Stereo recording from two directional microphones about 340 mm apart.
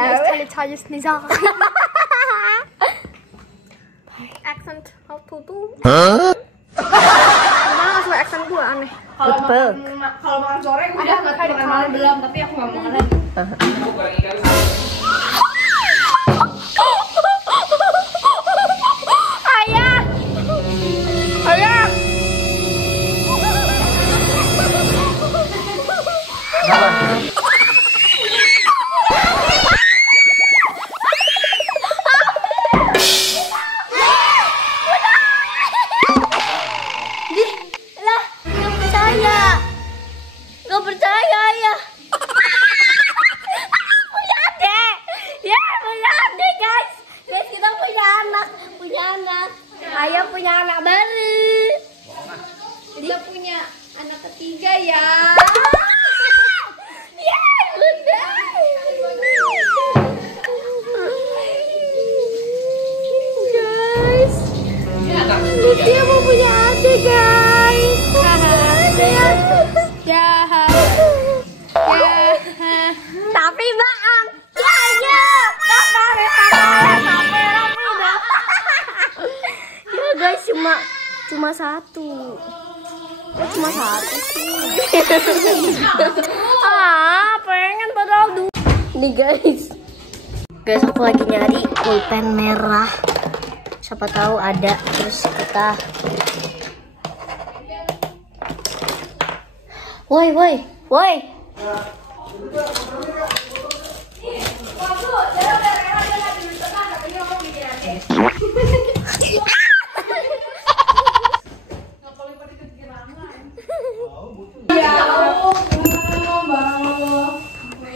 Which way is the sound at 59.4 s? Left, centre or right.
Centre.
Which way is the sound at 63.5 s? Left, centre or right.
Centre.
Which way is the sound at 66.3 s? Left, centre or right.
Centre.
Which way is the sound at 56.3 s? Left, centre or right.
Centre.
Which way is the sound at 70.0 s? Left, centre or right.
Centre.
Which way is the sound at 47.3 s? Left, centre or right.
Centre.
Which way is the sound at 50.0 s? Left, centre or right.
Centre.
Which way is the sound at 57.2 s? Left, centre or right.
Centre.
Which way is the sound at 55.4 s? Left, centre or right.
Centre.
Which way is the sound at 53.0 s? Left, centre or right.
Centre.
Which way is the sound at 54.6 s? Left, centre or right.
Centre.